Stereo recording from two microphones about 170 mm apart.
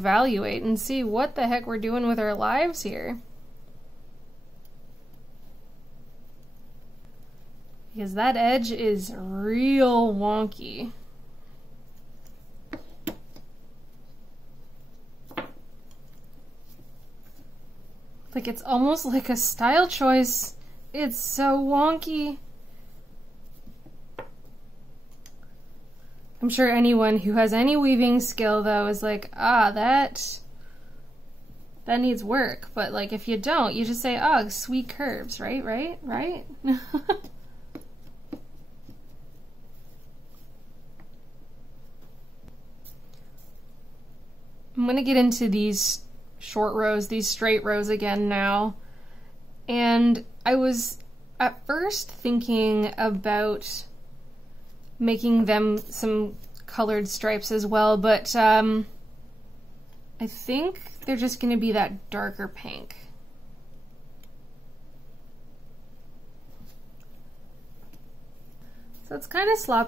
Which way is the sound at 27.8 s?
15° right (ahead or behind).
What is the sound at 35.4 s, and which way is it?
A woman's voice, 15° right (ahead or behind).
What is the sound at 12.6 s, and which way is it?
Tick-tock, 15° right (ahead or behind).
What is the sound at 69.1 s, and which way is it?
A woman's voice, 15° right (ahead or behind).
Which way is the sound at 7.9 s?
Centre (ahead or behind).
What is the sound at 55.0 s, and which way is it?
Speech, 5° right (ahead or behind).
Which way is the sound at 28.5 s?
5° right (ahead or behind).